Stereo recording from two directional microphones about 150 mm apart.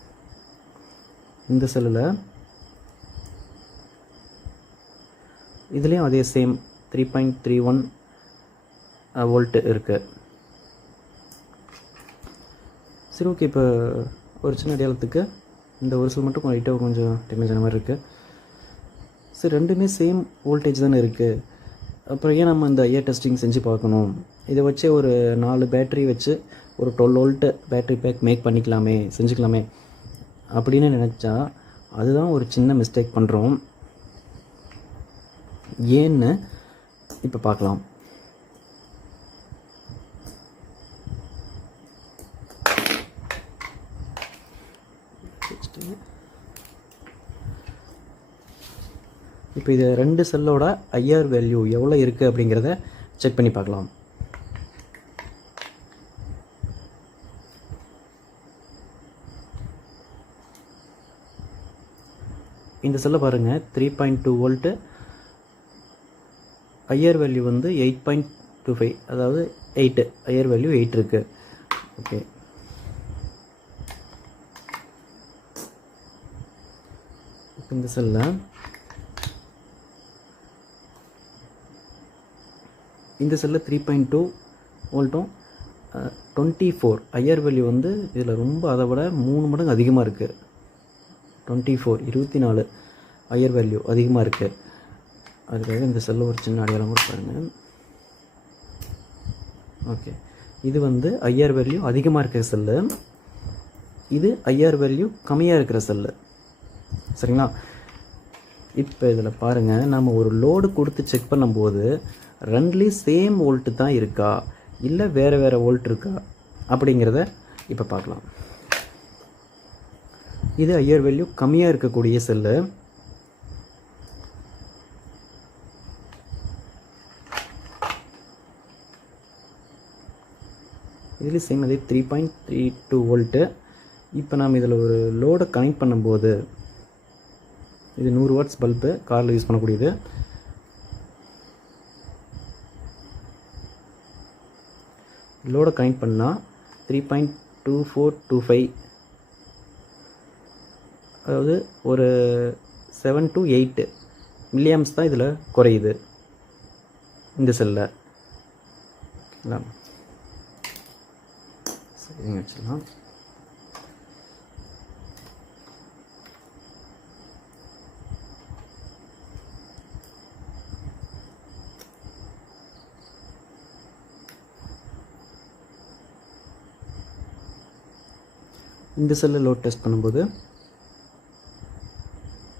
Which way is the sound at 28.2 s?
35° left (ahead or behind).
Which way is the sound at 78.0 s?
25° left (ahead or behind).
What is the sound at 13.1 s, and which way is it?
Speech, 20° left (ahead or behind).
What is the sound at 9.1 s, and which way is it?
Speech, 15° left (ahead or behind).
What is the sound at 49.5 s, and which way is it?
Speech, 25° left (ahead or behind).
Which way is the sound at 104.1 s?
20° left (ahead or behind).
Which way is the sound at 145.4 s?
15° left (ahead or behind).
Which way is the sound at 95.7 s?
20° left (ahead or behind).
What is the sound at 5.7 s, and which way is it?
Speech, 15° left (ahead or behind).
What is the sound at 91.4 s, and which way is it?
Speech, 15° left (ahead or behind).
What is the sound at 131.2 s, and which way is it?
Speech, 15° left (ahead or behind).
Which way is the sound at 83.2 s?
15° left (ahead or behind).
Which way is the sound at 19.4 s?
20° left (ahead or behind).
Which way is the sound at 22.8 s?
20° left (ahead or behind).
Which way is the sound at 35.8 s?
25° left (ahead or behind).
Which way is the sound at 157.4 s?
15° left (ahead or behind).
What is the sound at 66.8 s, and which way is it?
Speech, 15° left (ahead or behind).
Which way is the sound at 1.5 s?
20° left (ahead or behind).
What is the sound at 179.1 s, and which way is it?
Speech, 20° left (ahead or behind).